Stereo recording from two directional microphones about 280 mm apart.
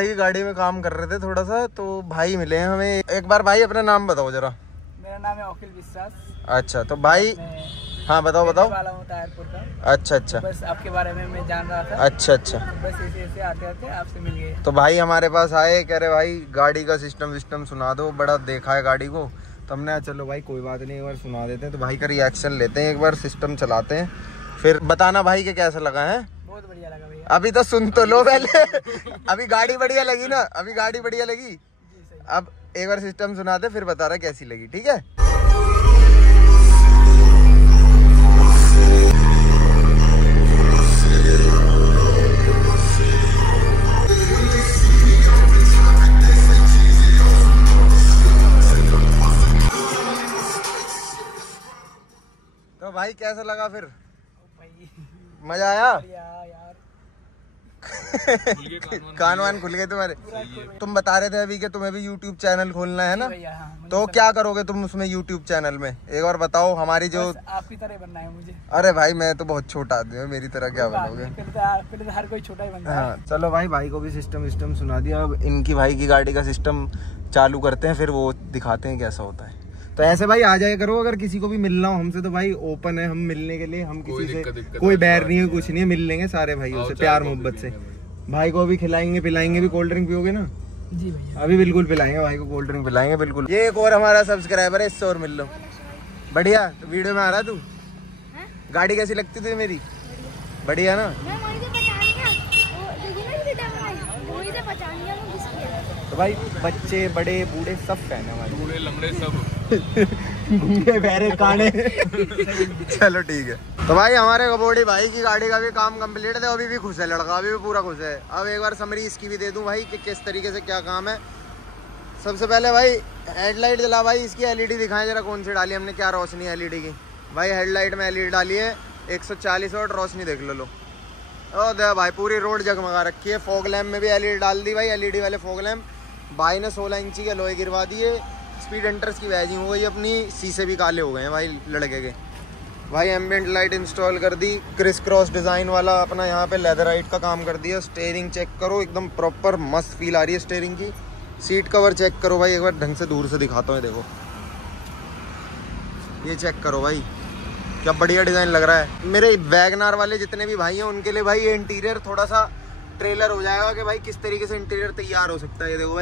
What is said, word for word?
गाड़ी में काम कर रहे थे थोड़ा सा, तो भाई मिले हैं हमें। एक बार भाई अपना नाम बताओ जरा। मेरा नाम है अखिल विश्वास। अच्छा तो भाई हाँ बताओ बताओ। वाला हूँ ताहिरपुर का। अच्छा अच्छा, तो बस आपके बारे में मैं जान रहा था। अच्छा अच्छा, बस ऐसे ऐसे आते आते आपसे मिल गए। तो भाई हमारे पास आए, कह रहे भाई गाड़ी का सिस्टम विस्टम सुना दो, बड़ा देखा है गाड़ी को। तो हमने चलो भाई कोई बात नहीं, एक बार सुना देते हैं। तो भाई का रिएक्शन लेते हैं, एक बार सिस्टम चलाते हैं, फिर बताना भाई के कैसा लगा है। बहुत बढ़िया लगा भैया। अभी तो सुन तो लो पहले। अभी गाड़ी बढ़िया लगी ना, अभी गाड़ी बढ़िया लगी। अब एक बार सिस्टम सुना दे, फिर बता रहा कैसी लगी, ठीक है। तो भाई कैसा लगा फिर? मजा आया यार। कान वान खुल गए तुम्हारे। तुम बता रहे थे अभी कि तुम्हें भी यूट्यूब चैनल खोलना है ना, तो क्या करोगे तुम उसमें यूट्यूब चैनल में, एक बार बताओ। हमारी जो आपकी तरह बनना है मुझे। अरे भाई मैं तो बहुत छोटा आदमी हूँ, मेरी तरह क्या बनोगे? पहले तो हर कोई छोटा ही बनता है। हाँ चलो भाई, भाई को भी सिस्टम विस्टम सुना दिया। अब इनकी भाई की गाड़ी का सिस्टम चालू करते हैं, फिर वो दिखाते हैं कैसा होता है। तो ऐसे भाई आ जाया करो, अगर किसी को भी मिलना हो हमसे तो भाई ओपन है हम मिलने के लिए। हम किसी से कोई बैर नहीं है, कुछ नहीं है, मिल लेंगे सारे भाइयों से प्यार मोहब्बत से। भाई को भी खिलाएंगे पिलाएंगे भी। कोल्ड ड्रिंक पियोगे ना? जी भैया अभी बिल्कुल पिलाएंगे भाई को, कोल्ड ड्रिंक पिलाएंगे बिल्कुल। ये एक और हमारा सब्सक्राइबर है, इससे और मिल लो। बढ़िया। तो वीडियो में आ रहा तू? गाड़ी कैसी लगती तुझे मेरी? बढ़िया ना? तो भाई बच्चे बड़े बूढ़े सब फैन है हमारे, बूढ़े लंगड़े सब, घूंगे बहरे काने। चलो ठीक है। तो भाई हमारे कबोड़ी भाई की गाड़ी का भी काम कंप्लीट है, अभी भी खुश है लड़का, अभी भी पूरा खुश है। अब एक बार समरी इसकी भी दे दूं भाई कि किस तरीके से क्या काम है। सबसे पहले भाई हेडलाइट जला भाई, इसकी एलईडी दिखाएं जरा, कौन सी डाली हमने, क्या रोशनी है एलईडी की। भाई हेडलाइट में एलईडी डाली है एक सौ चालीस वाट, रोशनी देख लो लो। ओ दे भाई पूरी रोड जगमगा रखी है। फॉग लैम्प में भी एलईडी डाल दी भाई, एलईडी वाले फॉग लैम्प। भाई ने सोलह इंची के लोहे गिरवा दिए। स्पीड एंटर्स की बैजिंग हो गई अपनी, शीशे भी काले हो गए हैं भाई लड़के के। भाई एम्बिएंट लाइट इंस्टॉल कर दी, क्रिस क्रॉस डिज़ाइन वाला अपना यहाँ पे लेदराइट का काम कर दिया। स्टीयरिंग चेक करो, एकदम प्रॉपर मस्त फील आ रही है स्टीयरिंग की। सीट कवर चेक करो भाई, एक बार ढंग से दूर से दिखाता हूँ, देखो ये चेक करो भाई, क्या बढ़िया डिज़ाइन लग रहा है। मेरे वैगनार वाले जितने भी भाई हैं उनके लिए भाई ये इंटीरियर थोड़ा सा ट्रेलर हो जाएगा कि भाई किस तरीके से इंटीरियर तैयार हो सकता है। ये देखो भाई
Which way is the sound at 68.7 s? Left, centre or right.
Centre.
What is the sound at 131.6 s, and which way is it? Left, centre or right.
Speech, centre.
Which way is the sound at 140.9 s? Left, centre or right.
Left.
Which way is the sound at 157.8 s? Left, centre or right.
Centre.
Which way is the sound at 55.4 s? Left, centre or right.
Centre.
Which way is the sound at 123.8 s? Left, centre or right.
Left.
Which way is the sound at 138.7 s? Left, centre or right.
Centre.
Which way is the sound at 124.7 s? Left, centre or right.
Centre.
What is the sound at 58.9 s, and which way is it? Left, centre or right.
Speech, centre.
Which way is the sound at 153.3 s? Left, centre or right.
Left.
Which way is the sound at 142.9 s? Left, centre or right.
Centre.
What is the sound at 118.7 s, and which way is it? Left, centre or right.
Speech, centre.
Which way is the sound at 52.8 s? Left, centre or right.
Centre.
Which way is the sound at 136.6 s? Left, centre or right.
Centre.